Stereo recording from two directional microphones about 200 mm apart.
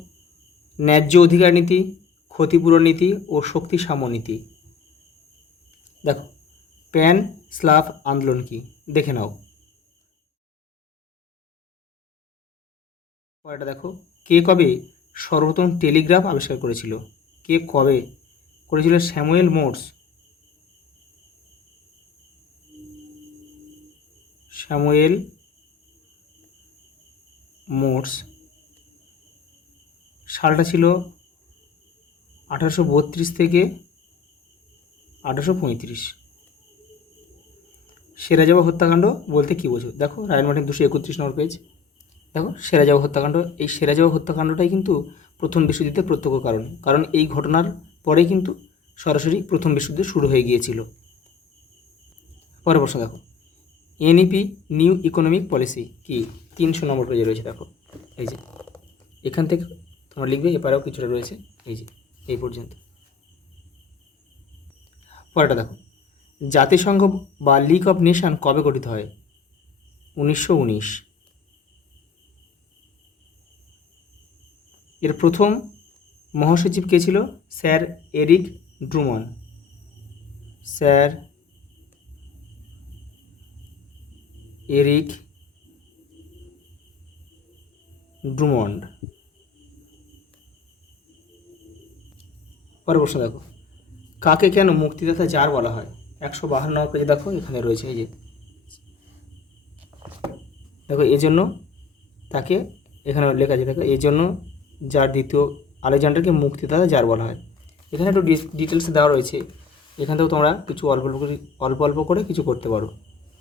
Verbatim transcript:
ন্যায্য অধিকার নীতি, ক্ষতিপূরণ নীতি ও শক্তি সাম্য নীতি। দেখো প্যান স্লাভ আন্দোলন কি, দেখে নাও। পরেরটা দেখো, কে কবে সর্বপ্রথম টেলিগ্রাফ আবিষ্কার করেছিল? কে কবে করেছিল? Samuel Morse. Samuel Morse. সালটা ছিল আঠারোশো বত্রিশ থেকে আঠারোশো পঁয়ত্রিশ। সেরাজাবা হত্যাকাণ্ড বলতে কী বোঝো? দেখো রায়ন মার্টিন দুশো একত্রিশ নম্বর পেজ। দেখো সেরাজাবা হত্যাকাণ্ড, এই সেরাজাবা হত্যাকাণ্ডটাই কিন্তু প্রথম বিশ্বযুদ্ধের প্রত্যক্ষ কারণ, কারণ এই ঘটনার পরে কিন্তু সরাসরি প্রথম বিশ্বযুদ্ধ শুরু হয়ে গিয়েছিল। পরের প্রশ্ন দেখো, এনইপি নিউ ইকোনমিক পলিসি কি? তিনশো নম্বর পেজে রয়েছে। দেখো এই যে এখান থেকে তোমরা লিখবে, এপারেও কিছুটা রয়েছে, এই যে এই পর্যন্ত। পরেরটা দেখো, জাতিসংঘ বা লিগ অফ নেশন কবে গঠিত হয়? উনিশশো উনিশ। এর প্রথম মহাসচিব কে ছিল? Sir Eric ড্রুমন। Sir Eric Drummond. পরের প্রশ্ন দেখো, কাকে কেন মুক্তিদাতা জার বলা হয়? একশো বাহান্ন নম্বর পেজে দেখো এখানে রয়েছে, এই যে দেখো এই জন্য তাকে এখানে লেখা আছে। দেখো এই জন্য যার দ্বিতীয় আলেকজান্ডারকে মুক্তিদাতা জার বলা হয়। এখানে একটু ডিটেলসে দেওয়া রয়েছে, এখান থেকেও তোমরা কিছু অল্প অল্প করে অল্প অল্প করে কিছু করতে পারো।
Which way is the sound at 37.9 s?
45° left (ahead or behind).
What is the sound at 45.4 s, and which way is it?
Speech, 40° left (ahead or behind).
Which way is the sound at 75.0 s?
40° left (ahead or behind).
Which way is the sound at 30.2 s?
45° left (ahead or behind).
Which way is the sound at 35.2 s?
45° left (ahead or behind).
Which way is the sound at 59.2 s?
25° left (ahead or behind).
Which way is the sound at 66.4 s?
40° left (ahead or behind).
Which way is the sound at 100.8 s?
35° left (ahead or behind).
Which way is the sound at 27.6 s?
45° left (ahead or behind).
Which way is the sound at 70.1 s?
40° left (ahead or behind).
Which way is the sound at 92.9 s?
35° left (ahead or behind).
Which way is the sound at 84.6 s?
40° left (ahead or behind).